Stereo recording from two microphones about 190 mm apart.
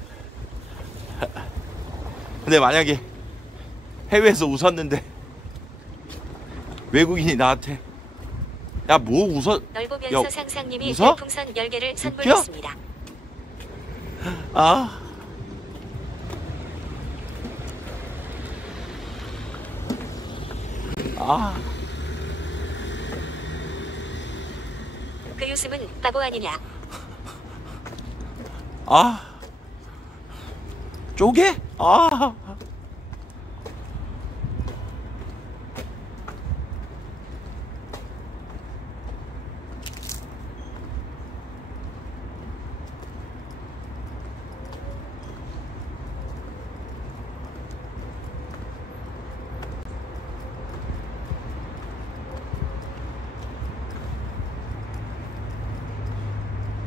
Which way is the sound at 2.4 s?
5° right (ahead or behind).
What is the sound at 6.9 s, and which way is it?
Speech, 5° right (ahead or behind).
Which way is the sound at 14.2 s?
Centre (ahead or behind).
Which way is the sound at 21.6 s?
65° left (ahead or behind).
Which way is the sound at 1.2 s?
Centre (ahead or behind).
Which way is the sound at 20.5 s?
40° left (ahead or behind).